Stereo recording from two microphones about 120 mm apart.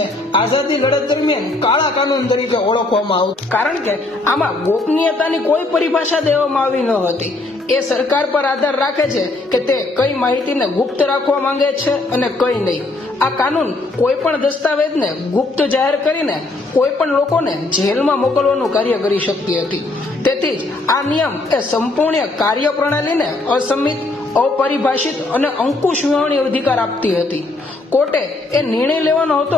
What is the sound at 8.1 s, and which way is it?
Music, 15° left (ahead or behind).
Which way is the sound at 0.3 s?
45° left (ahead or behind).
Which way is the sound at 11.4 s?
15° left (ahead or behind).